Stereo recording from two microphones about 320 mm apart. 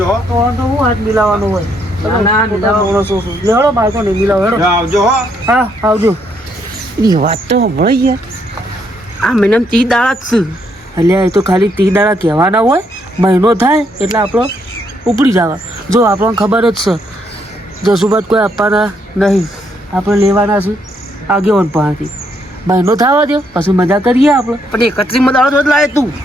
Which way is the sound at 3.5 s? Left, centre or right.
Centre.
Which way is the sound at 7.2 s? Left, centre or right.
Right.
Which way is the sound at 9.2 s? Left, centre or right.
Centre.